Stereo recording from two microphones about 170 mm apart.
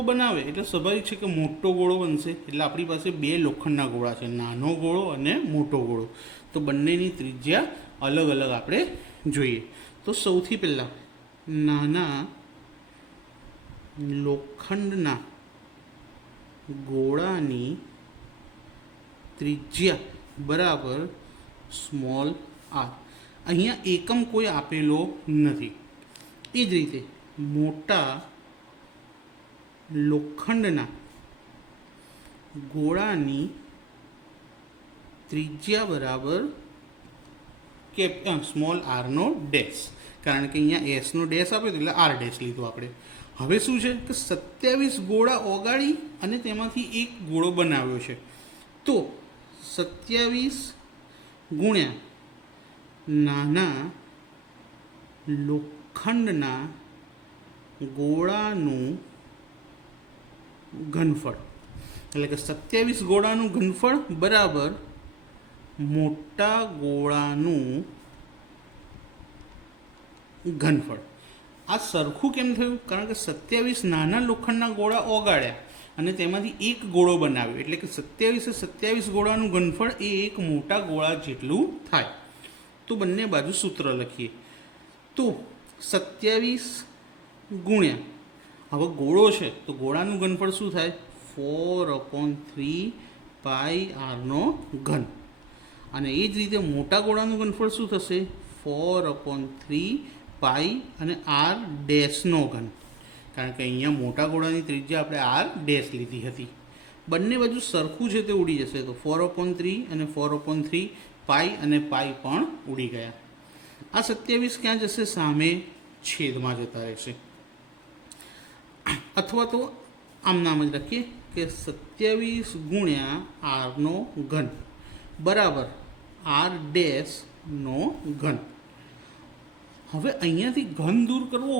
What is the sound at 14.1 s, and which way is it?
Speech, 75° right (ahead or behind).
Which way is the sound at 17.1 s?
85° right.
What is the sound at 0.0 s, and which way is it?
Speech, 45° right (ahead or behind).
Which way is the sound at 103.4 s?
60° right (ahead or behind).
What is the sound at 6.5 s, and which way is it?
Speech, 60° right (ahead or behind).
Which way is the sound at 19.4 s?
85° right.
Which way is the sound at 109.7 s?
65° right (ahead or behind).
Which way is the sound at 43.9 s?
60° right (ahead or behind).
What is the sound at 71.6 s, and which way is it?
Speech, 40° right (ahead or behind).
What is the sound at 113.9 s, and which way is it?
Speech, 65° right (ahead or behind).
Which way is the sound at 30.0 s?
70° right (ahead or behind).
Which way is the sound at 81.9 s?
65° right (ahead or behind).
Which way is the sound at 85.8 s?
70° right (ahead or behind).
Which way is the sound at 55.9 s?
80° right.